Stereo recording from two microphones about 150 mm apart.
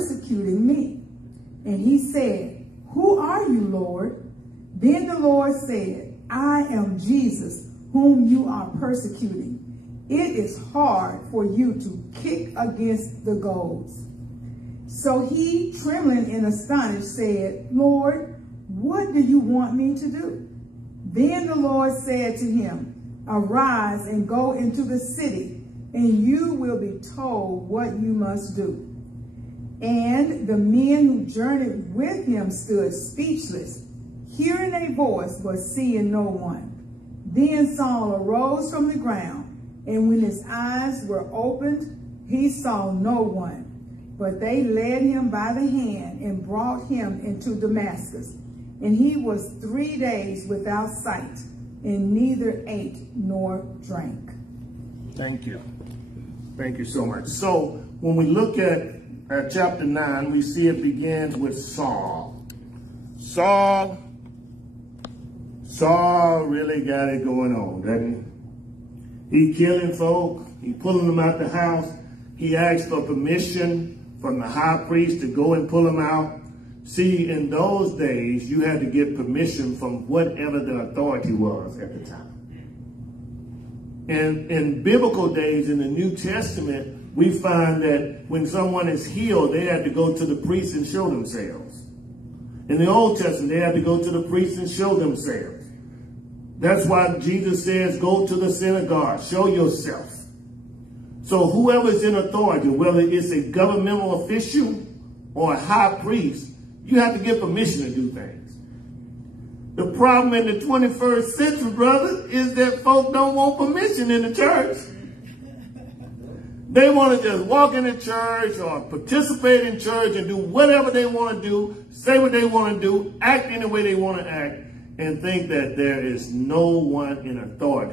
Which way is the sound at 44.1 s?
15° right (ahead or behind).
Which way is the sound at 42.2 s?
20° right (ahead or behind).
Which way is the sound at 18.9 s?
20° right (ahead or behind).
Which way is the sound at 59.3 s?
20° right (ahead or behind).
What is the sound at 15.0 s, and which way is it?
A woman's voice, 20° right (ahead or behind).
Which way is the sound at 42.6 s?
20° right (ahead or behind).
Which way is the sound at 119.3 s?
20° right (ahead or behind).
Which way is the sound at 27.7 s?
20° right (ahead or behind).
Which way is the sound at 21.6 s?
20° right (ahead or behind).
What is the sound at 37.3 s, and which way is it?
A woman's voice, 20° right (ahead or behind).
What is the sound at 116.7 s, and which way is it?
A man's voice, 15° right (ahead or behind).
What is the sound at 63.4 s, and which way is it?
Mantra, centre (ahead or behind).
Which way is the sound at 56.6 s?
10° right (ahead or behind).